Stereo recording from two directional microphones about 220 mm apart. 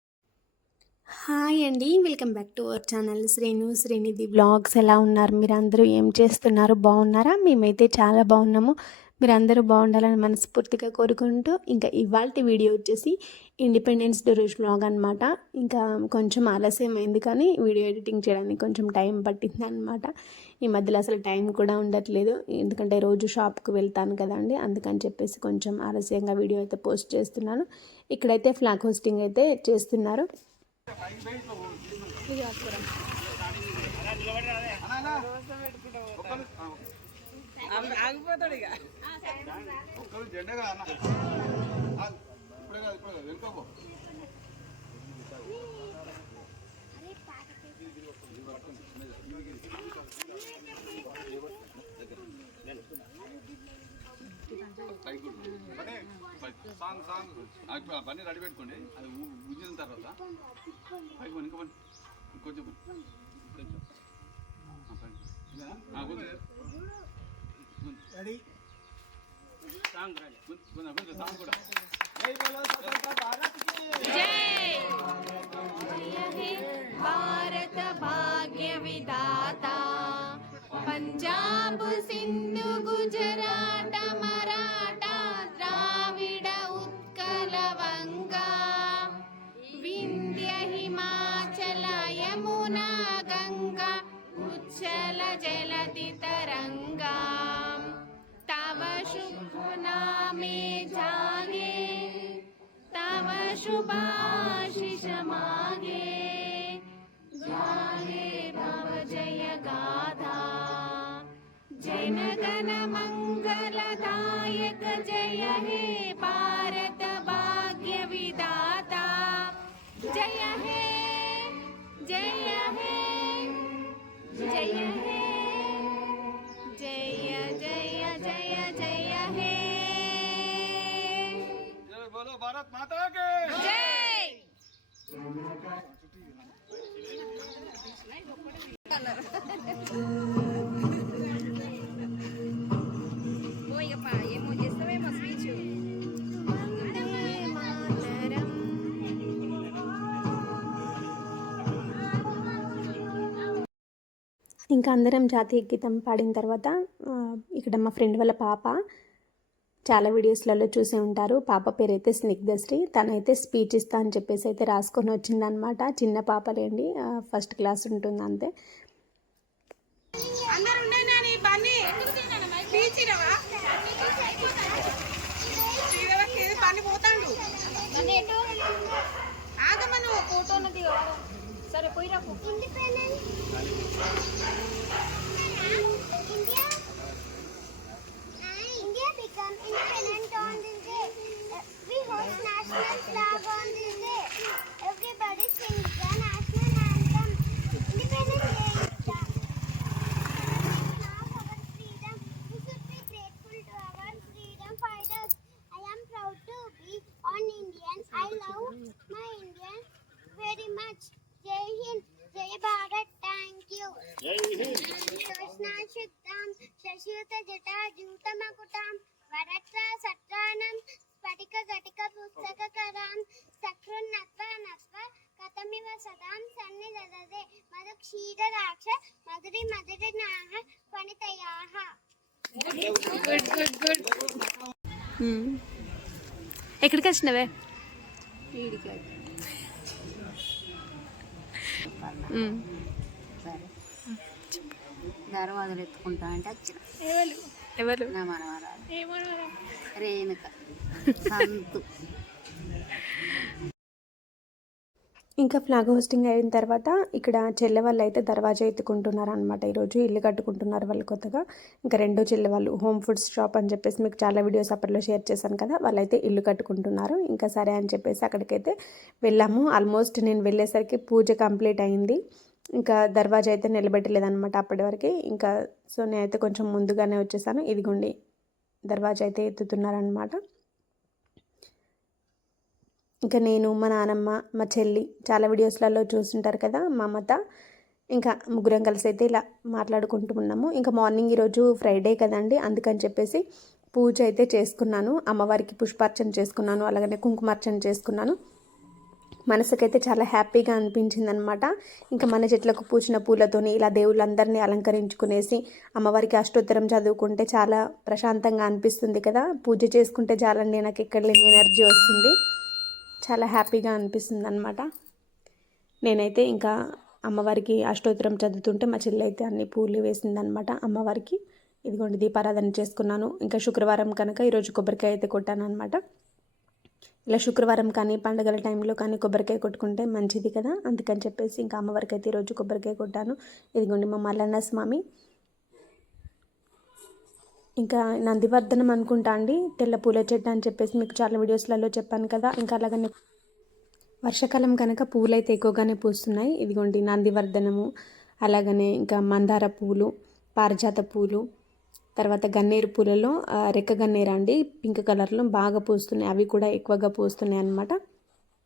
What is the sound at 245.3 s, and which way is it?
Speech, 15° right (ahead or behind).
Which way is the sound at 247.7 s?
5° right (ahead or behind).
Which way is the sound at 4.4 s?
40° left (ahead or behind).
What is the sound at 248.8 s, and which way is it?
Speech, 25° left (ahead or behind).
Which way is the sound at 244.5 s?
5° right (ahead or behind).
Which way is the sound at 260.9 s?
10° right (ahead or behind).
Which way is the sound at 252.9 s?
10° right (ahead or behind).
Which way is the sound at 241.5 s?
10° right (ahead or behind).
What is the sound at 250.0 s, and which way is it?
Speech, 10° right (ahead or behind).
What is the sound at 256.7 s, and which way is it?
Speech, 5° right (ahead or behind).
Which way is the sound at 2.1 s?
5° left (ahead or behind).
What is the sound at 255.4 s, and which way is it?
Speech, 20° left (ahead or behind).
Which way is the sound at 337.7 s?
10° left (ahead or behind).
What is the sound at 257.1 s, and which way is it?
Speech, 10° left (ahead or behind).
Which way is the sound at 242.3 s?
5° right (ahead or behind).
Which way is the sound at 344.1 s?
20° left (ahead or behind).